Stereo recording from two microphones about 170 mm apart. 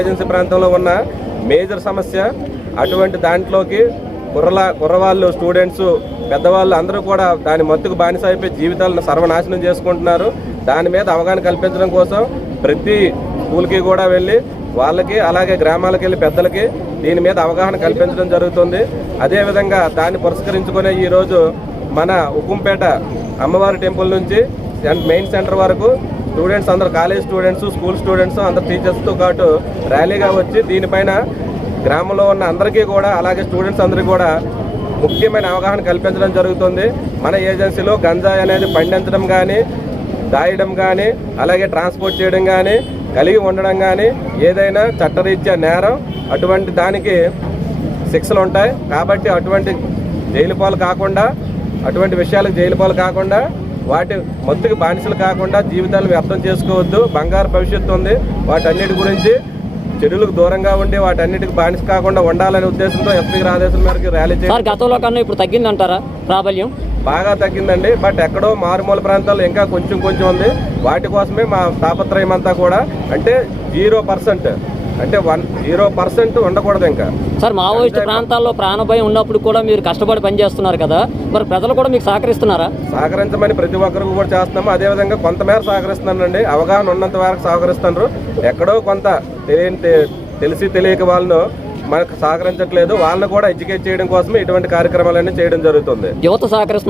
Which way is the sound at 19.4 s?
5° right (ahead or behind).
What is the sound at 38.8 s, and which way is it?
Speech, 5° right (ahead or behind).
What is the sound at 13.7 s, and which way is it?
Speech, 10° right (ahead or behind).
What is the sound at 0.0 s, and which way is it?
A man's voice, 5° right (ahead or behind).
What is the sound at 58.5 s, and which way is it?
Speech, 5° right (ahead or behind).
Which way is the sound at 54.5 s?
10° right (ahead or behind).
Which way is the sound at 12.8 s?
70° left (ahead or behind).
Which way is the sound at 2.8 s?
5° left (ahead or behind).